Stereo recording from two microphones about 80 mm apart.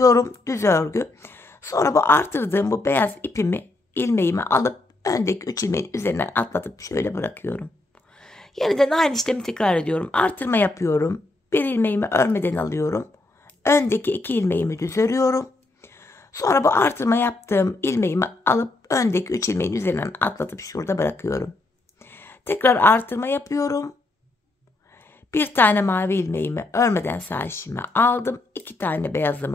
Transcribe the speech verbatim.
diyorum, düz örgü. Sonra bu artırdığım bu beyaz ipimi, ilmeğimi alıp öndeki üç ilmeğin üzerinden atlatıp şöyle bırakıyorum. Yeniden aynı işlemi tekrar ediyorum. Artırma yapıyorum. Bir ilmeğimi örmeden alıyorum. Öndeki iki ilmeğimi düz örüyorum. Sonra bu artırma yaptığım ilmeğimi alıp öndeki üç ilmeğin üzerinden atlatıp şurada bırakıyorum. Tekrar artırma yapıyorum. Bir tane mavi ilmeğimi örmeden sağ şişime aldım. iki tane beyazımı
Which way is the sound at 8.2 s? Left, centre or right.
Centre.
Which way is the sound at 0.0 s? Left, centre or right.
Left.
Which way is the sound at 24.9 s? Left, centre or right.
Left.